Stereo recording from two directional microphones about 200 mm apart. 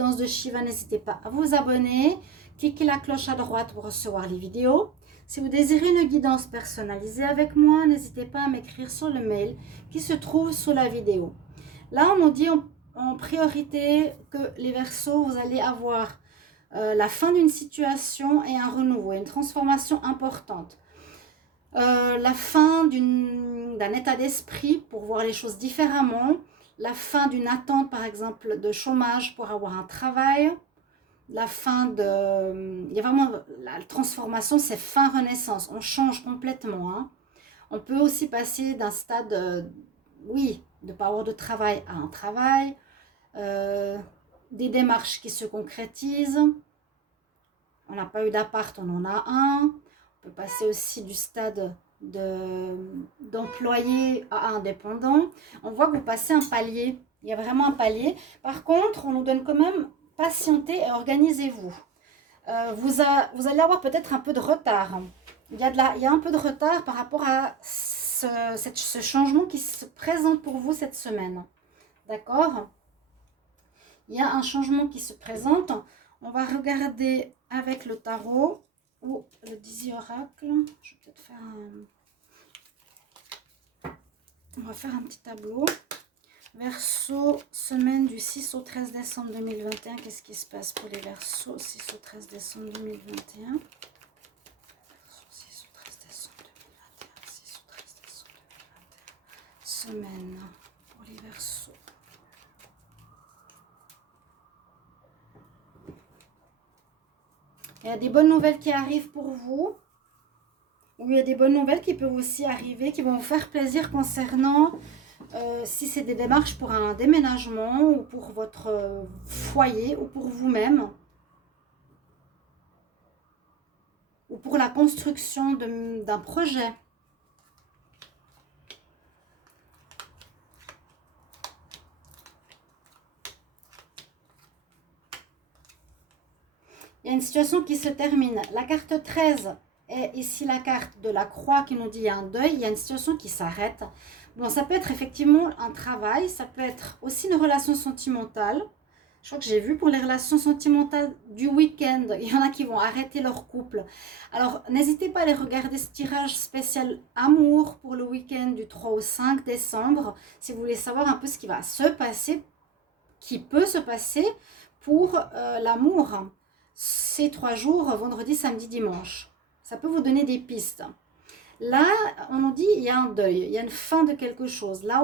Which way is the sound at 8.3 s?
50° right (ahead or behind).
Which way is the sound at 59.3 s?
30° right (ahead or behind).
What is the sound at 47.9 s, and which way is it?
A woman's voice, 45° right (ahead or behind).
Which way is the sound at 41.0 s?
45° right (ahead or behind).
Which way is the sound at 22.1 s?
45° right (ahead or behind).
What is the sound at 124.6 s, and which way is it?
A woman's voice, 45° right (ahead or behind).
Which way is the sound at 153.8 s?
50° right (ahead or behind).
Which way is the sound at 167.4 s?
45° right (ahead or behind).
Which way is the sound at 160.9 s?
45° right (ahead or behind).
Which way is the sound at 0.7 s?
45° right (ahead or behind).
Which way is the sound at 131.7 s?
20° right (ahead or behind).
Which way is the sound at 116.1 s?
45° right (ahead or behind).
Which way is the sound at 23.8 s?
45° right (ahead or behind).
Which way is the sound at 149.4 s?
50° right (ahead or behind).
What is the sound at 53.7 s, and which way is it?
A woman's voice, 50° right (ahead or behind).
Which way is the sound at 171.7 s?
45° right (ahead or behind).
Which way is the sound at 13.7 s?
50° right (ahead or behind).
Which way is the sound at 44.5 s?
45° right (ahead or behind).